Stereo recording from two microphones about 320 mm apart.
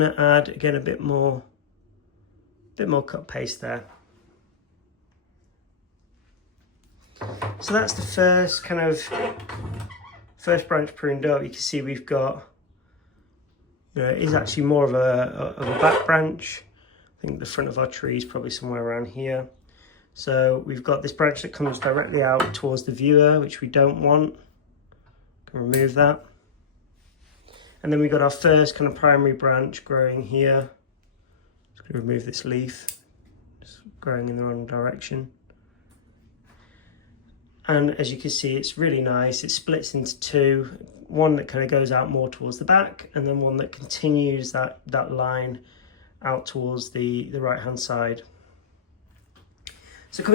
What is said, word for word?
I'm gonna add again a bit more, bit more cut paste there. So that's the first kind of first branch pruned up. You can see we've got, you know, it is actually more of a, of a back branch. I think the front of our tree is probably somewhere around here. So we've got this branch that comes directly out towards the viewer, which we don't want. Can remove that. And then we've got our first kind of primary branch growing here. Just going to remove this leaf. It's growing in the wrong direction. And as you can see, it's really nice. It splits into two. One that kind of goes out more towards the back, and then one that continues that, that line out towards the, the right-hand side.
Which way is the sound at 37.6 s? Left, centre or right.
Centre.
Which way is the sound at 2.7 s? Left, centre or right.
Centre.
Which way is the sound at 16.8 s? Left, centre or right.
Centre.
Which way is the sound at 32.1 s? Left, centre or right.
Left.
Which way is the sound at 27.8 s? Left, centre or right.
Centre.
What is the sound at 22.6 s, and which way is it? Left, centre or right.
Speech, centre.